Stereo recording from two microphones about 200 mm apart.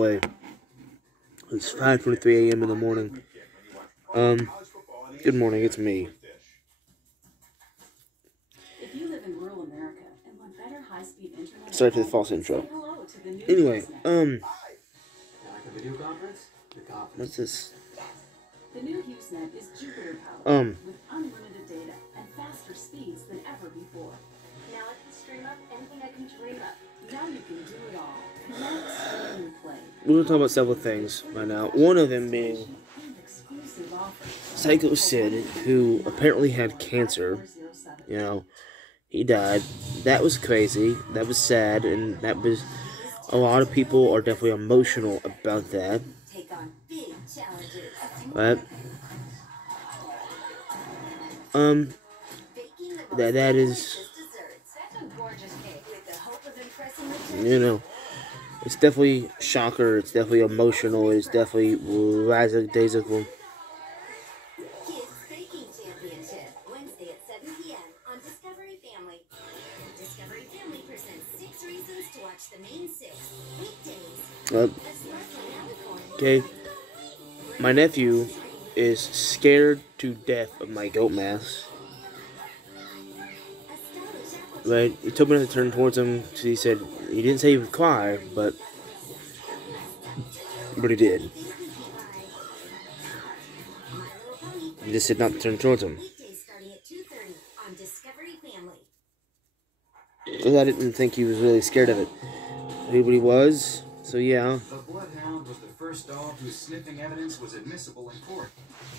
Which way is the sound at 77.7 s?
80° right.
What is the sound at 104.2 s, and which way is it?
Speech, 75° right (ahead or behind).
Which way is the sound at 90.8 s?
70° right (ahead or behind).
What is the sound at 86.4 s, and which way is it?
Speech, 20° right (ahead or behind).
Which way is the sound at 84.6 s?
35° right (ahead or behind).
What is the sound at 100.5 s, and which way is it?
Speech, 15° right (ahead or behind).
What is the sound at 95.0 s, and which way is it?
Speech, 60° right (ahead or behind).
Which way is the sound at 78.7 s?
20° right (ahead or behind).